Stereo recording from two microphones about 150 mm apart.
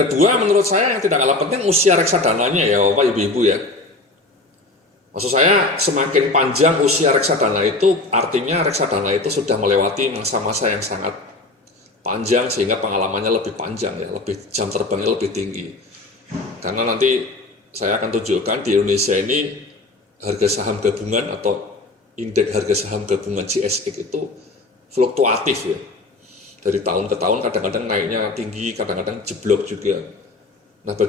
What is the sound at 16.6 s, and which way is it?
Speech, 70° right (ahead or behind).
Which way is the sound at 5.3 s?
60° right (ahead or behind).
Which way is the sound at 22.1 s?
45° right (ahead or behind).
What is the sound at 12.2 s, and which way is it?
Speech, 55° right (ahead or behind).